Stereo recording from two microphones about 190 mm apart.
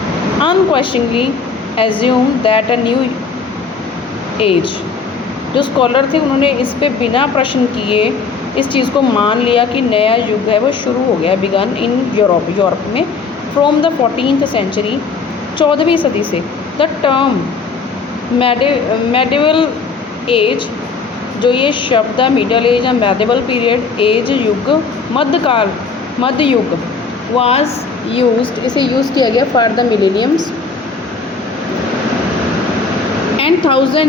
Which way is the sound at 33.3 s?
30° left (ahead or behind).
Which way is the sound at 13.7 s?
25° left (ahead or behind).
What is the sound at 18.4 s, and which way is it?
Speech, 30° left (ahead or behind).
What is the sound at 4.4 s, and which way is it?
Speech, 30° left (ahead or behind).